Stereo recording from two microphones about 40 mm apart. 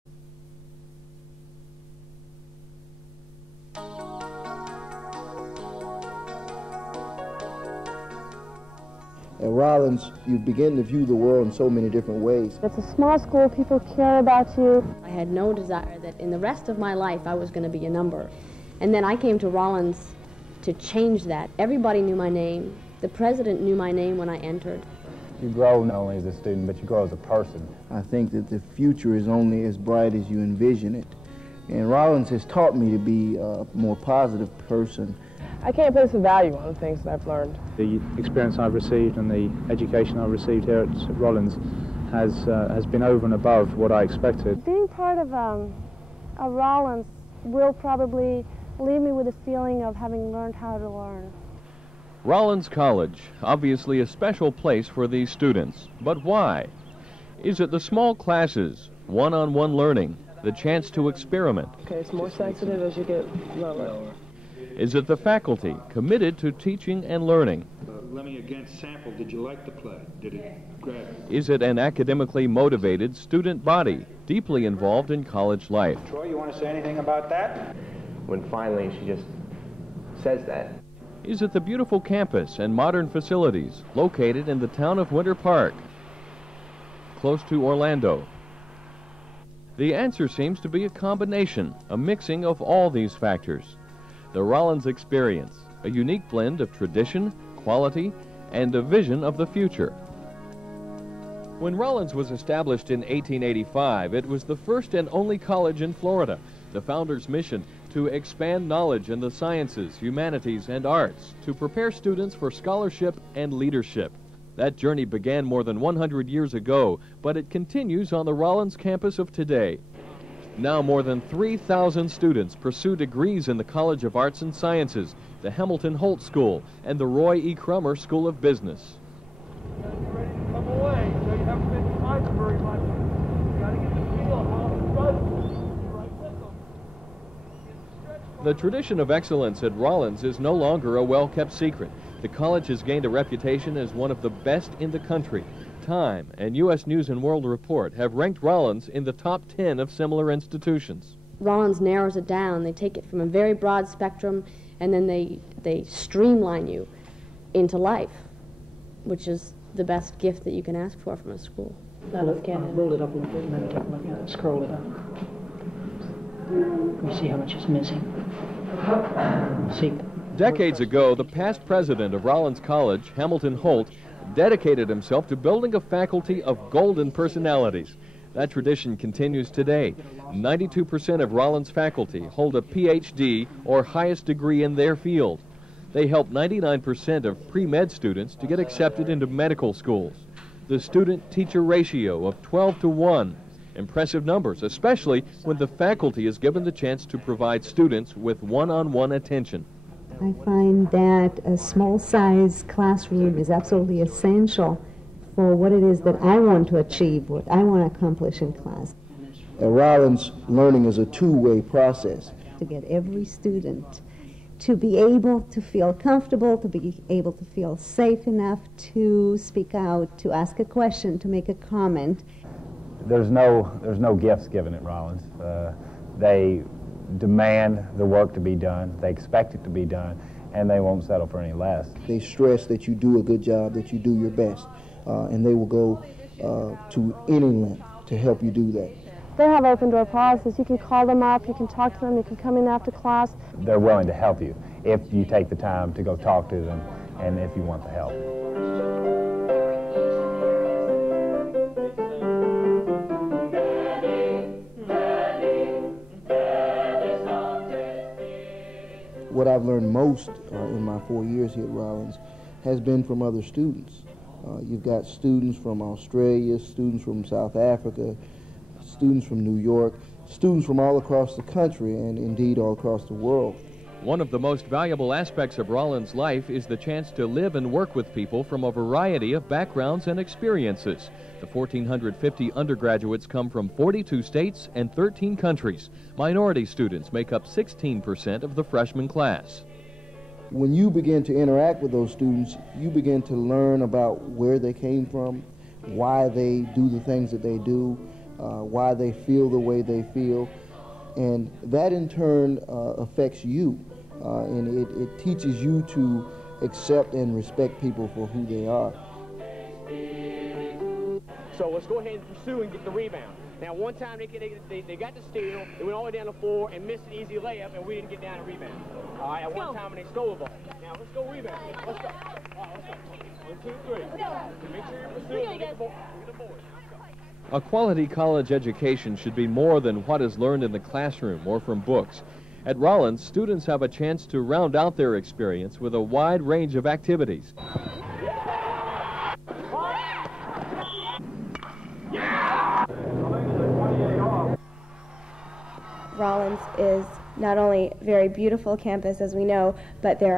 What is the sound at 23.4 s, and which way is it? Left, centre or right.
Speech, right.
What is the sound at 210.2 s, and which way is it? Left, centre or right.
A woman's voice, right.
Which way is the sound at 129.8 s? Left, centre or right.
Right.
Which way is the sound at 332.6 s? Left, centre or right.
Right.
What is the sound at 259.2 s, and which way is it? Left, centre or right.
A man's voice, right.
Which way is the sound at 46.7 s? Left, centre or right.
Right.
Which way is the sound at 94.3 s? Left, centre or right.
Right.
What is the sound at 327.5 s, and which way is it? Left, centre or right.
Speech, right.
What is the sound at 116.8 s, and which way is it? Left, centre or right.
Speech, right.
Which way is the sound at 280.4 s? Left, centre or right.
Right.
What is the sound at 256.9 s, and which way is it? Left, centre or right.
Music, right.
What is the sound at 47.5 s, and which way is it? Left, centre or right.
A man's voice, right.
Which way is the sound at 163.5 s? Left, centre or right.
Right.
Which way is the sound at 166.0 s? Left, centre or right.
Right.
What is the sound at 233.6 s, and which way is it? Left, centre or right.
Speech, right.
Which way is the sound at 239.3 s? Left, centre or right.
Right.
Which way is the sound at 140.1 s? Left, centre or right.
Right.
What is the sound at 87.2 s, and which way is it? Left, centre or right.
A man's voice, right.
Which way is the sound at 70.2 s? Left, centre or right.
Right.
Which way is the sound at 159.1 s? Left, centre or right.
Right.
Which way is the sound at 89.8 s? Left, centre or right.
Right.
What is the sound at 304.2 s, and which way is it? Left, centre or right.
Speech, right.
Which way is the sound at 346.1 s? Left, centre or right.
Right.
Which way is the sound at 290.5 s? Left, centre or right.
Right.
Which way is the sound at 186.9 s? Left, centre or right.
Right.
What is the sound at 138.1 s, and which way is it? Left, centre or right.
Speech, right.